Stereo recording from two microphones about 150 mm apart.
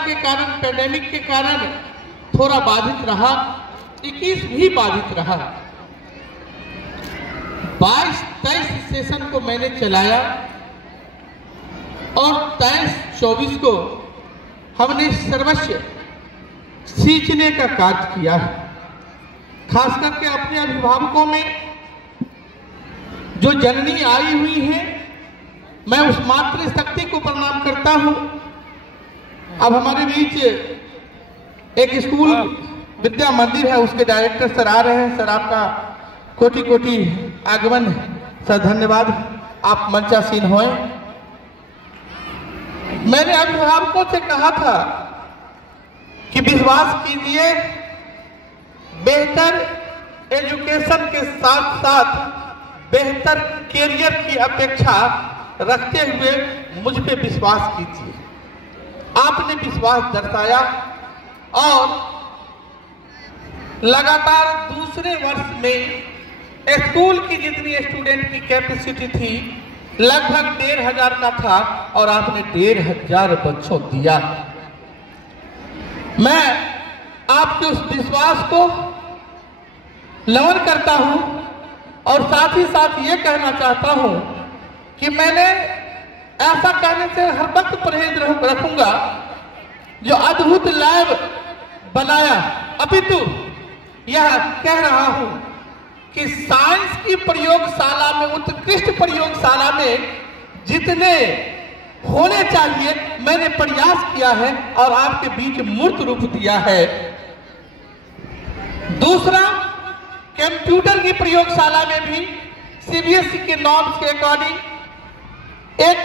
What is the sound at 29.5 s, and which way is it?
A man's voice, 30° left (ahead or behind).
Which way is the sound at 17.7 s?
30° left (ahead or behind).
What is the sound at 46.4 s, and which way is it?
A man's voice, 20° left (ahead or behind).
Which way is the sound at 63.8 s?
30° left (ahead or behind).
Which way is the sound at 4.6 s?
40° left (ahead or behind).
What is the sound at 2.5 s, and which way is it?
A man's voice, 40° left (ahead or behind).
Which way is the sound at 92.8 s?
30° left (ahead or behind).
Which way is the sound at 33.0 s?
25° left (ahead or behind).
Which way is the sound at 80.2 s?
35° left (ahead or behind).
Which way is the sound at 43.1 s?
25° left (ahead or behind).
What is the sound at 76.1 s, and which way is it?
A man's voice, 30° left (ahead or behind).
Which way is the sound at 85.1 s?
35° left (ahead or behind).